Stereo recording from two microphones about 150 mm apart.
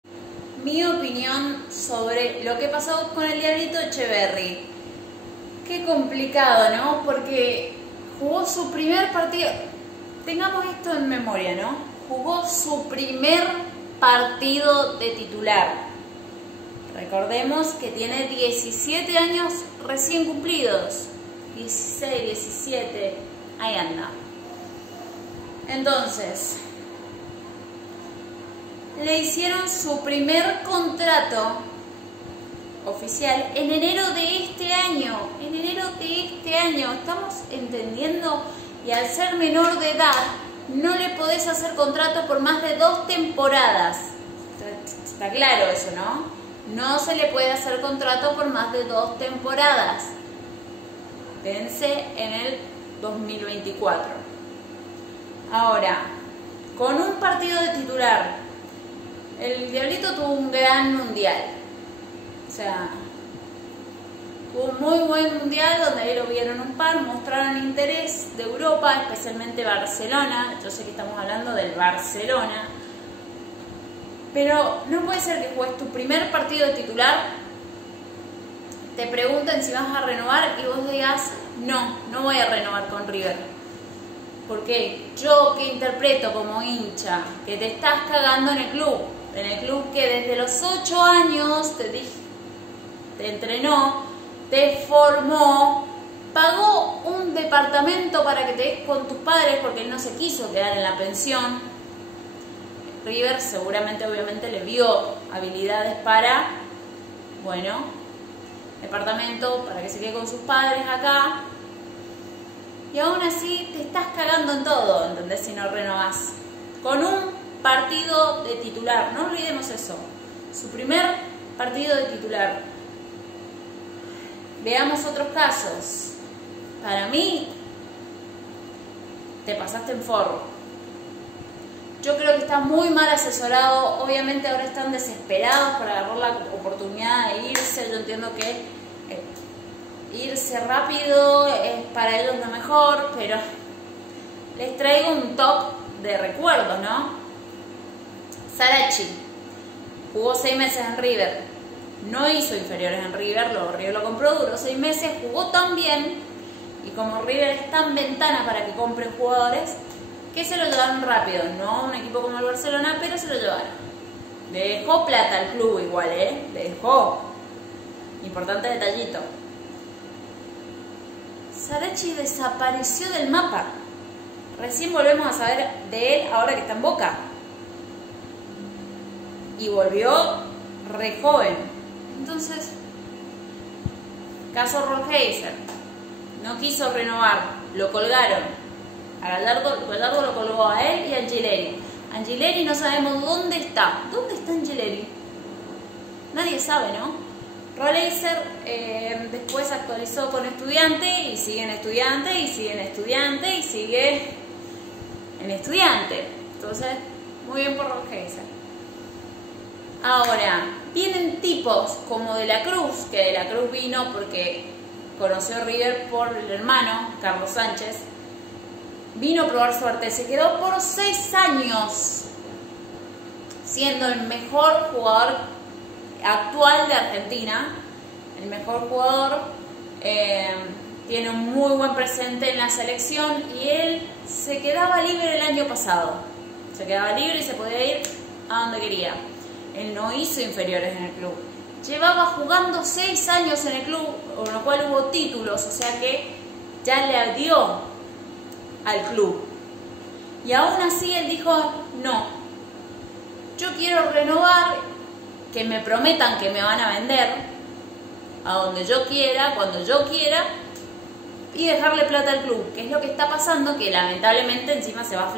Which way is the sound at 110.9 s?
15° left (ahead or behind).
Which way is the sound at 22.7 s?
15° left (ahead or behind).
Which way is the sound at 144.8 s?
10° left (ahead or behind).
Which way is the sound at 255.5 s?
10° left (ahead or behind).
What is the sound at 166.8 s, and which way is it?
A woman's voice, 10° left (ahead or behind).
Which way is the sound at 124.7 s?
15° left (ahead or behind).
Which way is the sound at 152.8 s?
15° left (ahead or behind).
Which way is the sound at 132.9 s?
15° left (ahead or behind).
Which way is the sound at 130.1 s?
15° left (ahead or behind).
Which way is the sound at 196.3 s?
15° left (ahead or behind).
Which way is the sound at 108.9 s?
15° left (ahead or behind).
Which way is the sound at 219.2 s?
15° left (ahead or behind).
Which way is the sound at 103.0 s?
15° left (ahead or behind).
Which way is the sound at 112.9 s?
15° left (ahead or behind).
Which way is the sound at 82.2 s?
15° left (ahead or behind).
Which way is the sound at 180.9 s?
10° left (ahead or behind).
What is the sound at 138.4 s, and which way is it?
Speech, 10° right (ahead or behind).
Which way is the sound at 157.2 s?
15° left (ahead or behind).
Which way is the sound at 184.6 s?
15° left (ahead or behind).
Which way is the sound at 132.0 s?
15° left (ahead or behind).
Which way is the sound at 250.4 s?
15° left (ahead or behind).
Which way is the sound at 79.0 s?
15° left (ahead or behind).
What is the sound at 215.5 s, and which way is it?
A woman's voice, 15° left (ahead or behind).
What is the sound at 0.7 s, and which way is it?
A woman's voice, 15° left (ahead or behind).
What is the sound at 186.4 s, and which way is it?
A woman's voice, 15° left (ahead or behind).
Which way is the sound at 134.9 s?
15° left (ahead or behind).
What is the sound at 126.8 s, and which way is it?
A woman's voice, 15° left (ahead or behind).